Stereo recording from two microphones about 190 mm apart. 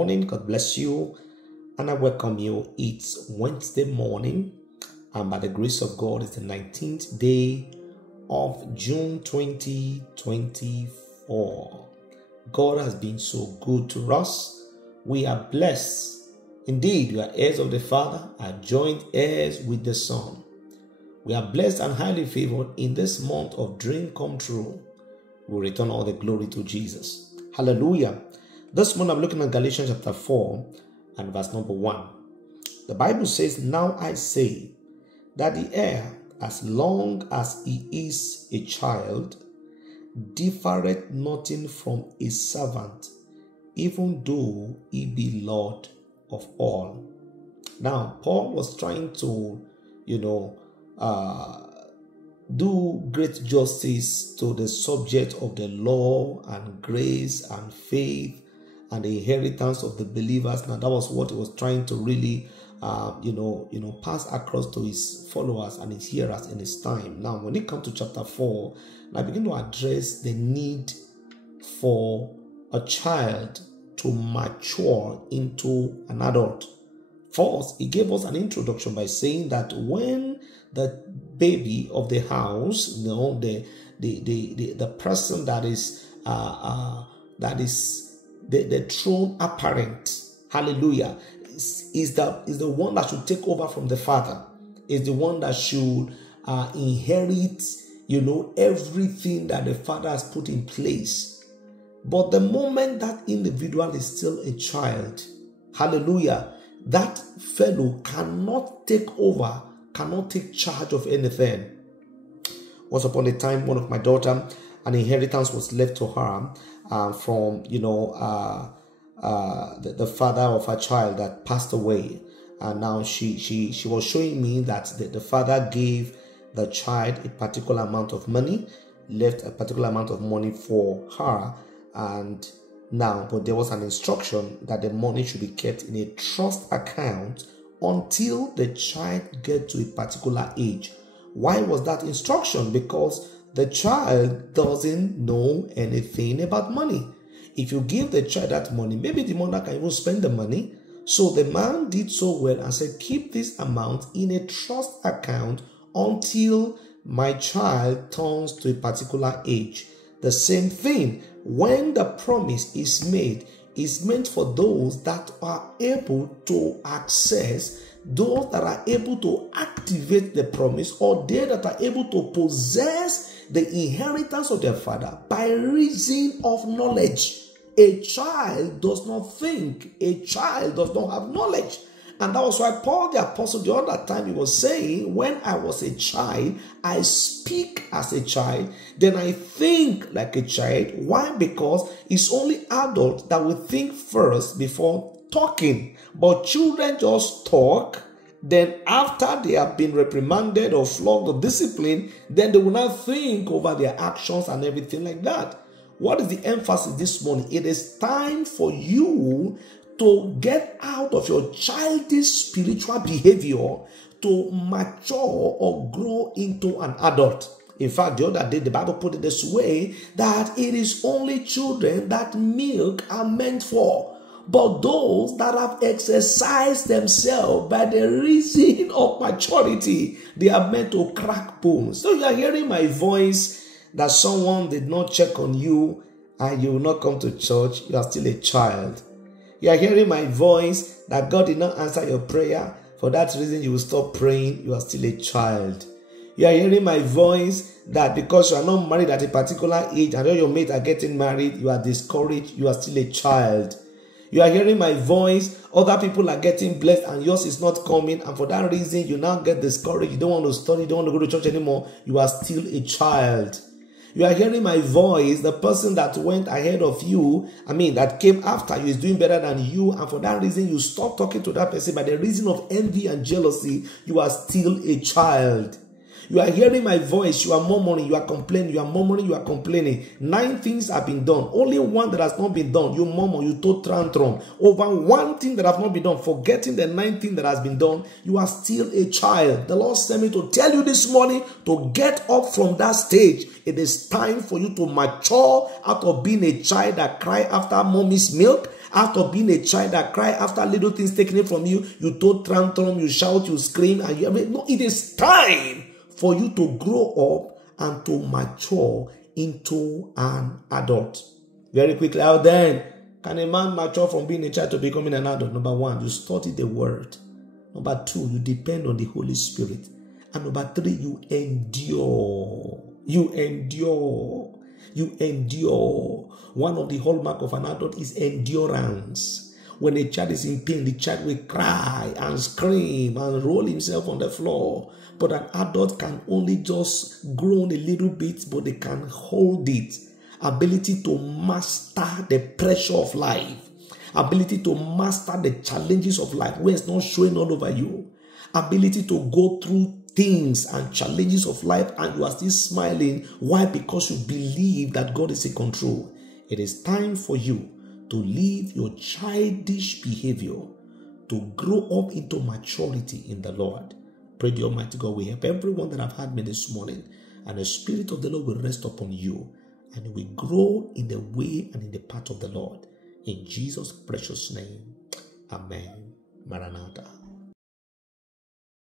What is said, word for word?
Morning, God bless you, and I welcome you. It's Wednesday morning, and by the grace of God, it's the nineteenth day of June twenty twenty-four. God has been so good to us. We are blessed. Indeed, we are heirs of the Father, are joint heirs with the Son. We are blessed and highly favored in this month of dream come true. We return all the glory to Jesus. Hallelujah. This morning I'm looking at Galatians chapter four and verse number one. The Bible says, "Now I say that the heir, as long as he is a child, differeth nothing from a servant, even though he be Lord of all." Now, Paul was trying to, you know, uh, do great justice to the subject of the law and grace and faith and the inheritance of the believers. Now, that was what he was trying to really, uh, you know, you know, pass across to his followers and his hearers in his time. Now, when it comes to chapter four, I begin to address the need for a child to mature into an adult. First, he gave us an introduction by saying that when the baby of the house, you know, the the the the, the person that is uh, uh, that is the, the throne apparent, hallelujah, is, is the is the one that should take over from the father, is the one that should uh, inherit, you know, everything that the father has put in place. But the moment that individual is still a child, hallelujah, that fellow cannot take over, cannot take charge of anything. Once upon a time, one of my daughter, an inheritance was left to her uh, from, you know, uh, uh, the, the father of her child that passed away. And now she she she was showing me that the, the father gave the child a particular amount of money, left a particular amount of money for her, and now, but there was an instruction that the money should be kept in a trust account until the child gets to a particular age. Why was that instruction? Because the child doesn't know anything about money. If you give the child that money, maybe the mother can even spend the money. So the man did so well and said, keep this amount in a trust account until my child turns to a particular age. The same thing, when the promise is made, is meant for those that are able to access, those that are able to activate the promise, or they that are able to possess the inheritance of their father by reason of knowledge. A child does not think, a child does not have knowledge. And that was why Paul the apostle, the other time, he was saying, when I was a child, I speak as a child, then I think like a child. Why? Because it's only adults that will think first before talking. But children just talk then after they have been reprimanded or flogged or disciplined, then they will not think over their actions and everything like that. What is the emphasis this morning? It is time for you to get out of your childish spiritual behavior to mature or grow into an adult. In fact, the other day, the Bible put it this way, that it is only children that milk are meant for. But those that have exercised themselves by the reason of maturity, they are meant to crack bones. So you are hearing my voice that someone did not check on you and you will not come to church. You are still a child. You are hearing my voice that God did not answer your prayer. For that reason, you will stop praying. You are still a child. You are hearing my voice that because you are not married at a particular age and all your mates are getting married, you are discouraged. You are still a child. You are hearing my voice, other people are getting blessed and yours is not coming, and for that reason you now get discouraged, you don't want to study, you don't want to go to church anymore, you are still a child. You are hearing my voice, the person that went ahead of you, I mean that came after you is doing better than you, and for that reason you stop talking to that person by the reason of envy and jealousy, you are still a child. You are hearing my voice, you are murmuring, you are complaining, you are murmuring, you are complaining. Nine things have been done. Only one that has not been done. You murmur, you throw tantrum over one thing that has not been done, forgetting the nine things that has been done. You are still a child. The Lord sent me to tell you this morning to get up from that stage. It is time for you to mature out of being a child that cry after mommy's milk. After being a child that cry after little things taken it from you, you throw tantrum, you shout, you scream, and you, I mean, no, it is time for you to grow up and to mature into an adult. Very quickly, how then can a man mature from being a child to becoming an adult? Number one, you study the word. Number two, you depend on the Holy Spirit. And number three, you endure. You endure. You endure. One of the hallmark of an adult is endurance. When a child is in pain, the child will cry and scream and roll himself on the floor. But an adult can only just groan a little bit, but they can hold it. Ability to master the pressure of life. Ability to master the challenges of life where it's not showing all over you. Ability to go through things and challenges of life and you are still smiling. Why? Because you believe that God is in control. It is time for you to leave your childish behavior to grow up into maturity in the Lord. Pray the Almighty God will help everyone that have had me this morning, and the Spirit of the Lord will rest upon you, and you will grow in the way and in the path of the Lord. In Jesus' precious name, amen. Maranatha.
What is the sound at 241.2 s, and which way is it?
A man's voice, 55° left (ahead or behind).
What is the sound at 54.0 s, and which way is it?
Speech, 65° left (ahead or behind).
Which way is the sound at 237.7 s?
60° left (ahead or behind).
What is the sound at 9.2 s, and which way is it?
Speech, 65° left (ahead or behind).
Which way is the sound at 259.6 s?
20° left (ahead or behind).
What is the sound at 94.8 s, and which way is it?
Speech, 65° left (ahead or behind).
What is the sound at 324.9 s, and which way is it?
Speech, 25° left (ahead or behind).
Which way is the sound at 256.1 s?
65° left (ahead or behind).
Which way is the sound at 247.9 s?
65° left (ahead or behind).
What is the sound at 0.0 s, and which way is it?
Speech, 55° left (ahead or behind).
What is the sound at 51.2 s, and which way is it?
Speech, 60° left (ahead or behind).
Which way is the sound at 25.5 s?
20° left (ahead or behind).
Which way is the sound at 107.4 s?
20° left (ahead or behind).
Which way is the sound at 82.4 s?
20° left (ahead or behind).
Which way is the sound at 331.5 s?
25° left (ahead or behind).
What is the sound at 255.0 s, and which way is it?
Speech, 20° left (ahead or behind).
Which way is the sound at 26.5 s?
65° left (ahead or behind).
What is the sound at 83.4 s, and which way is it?
Speech, 70° left (ahead or behind).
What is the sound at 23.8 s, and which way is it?
Speech, 25° left (ahead or behind).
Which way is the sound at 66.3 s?
20° left (ahead or behind).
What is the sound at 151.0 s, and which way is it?
Speech, 65° left (ahead or behind).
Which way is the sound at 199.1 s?
55° left (ahead or behind).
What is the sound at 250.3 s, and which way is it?
A man's voice, 65° left (ahead or behind).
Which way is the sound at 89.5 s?
65° left (ahead or behind).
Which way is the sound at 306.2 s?
25° left (ahead or behind).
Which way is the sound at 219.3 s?
20° left (ahead or behind).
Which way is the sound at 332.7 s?
25° left (ahead or behind).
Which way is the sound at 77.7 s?
65° left (ahead or behind).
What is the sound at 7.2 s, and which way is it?
Speech, 65° left (ahead or behind).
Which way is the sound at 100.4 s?
70° left (ahead or behind).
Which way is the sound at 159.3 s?
65° left (ahead or behind).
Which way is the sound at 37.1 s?
55° left (ahead or behind).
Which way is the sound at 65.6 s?
70° left (ahead or behind).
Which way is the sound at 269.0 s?
20° left (ahead or behind).